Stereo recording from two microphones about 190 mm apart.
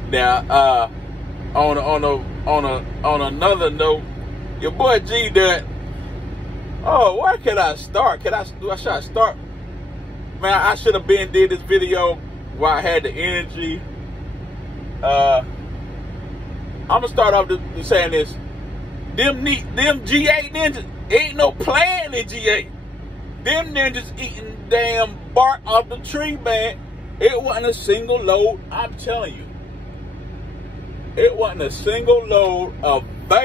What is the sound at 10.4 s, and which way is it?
Speech, 5° left (ahead or behind).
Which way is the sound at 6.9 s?
5° left (ahead or behind).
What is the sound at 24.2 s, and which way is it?
Speech, 25° right (ahead or behind).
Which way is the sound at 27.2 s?
10° right (ahead or behind).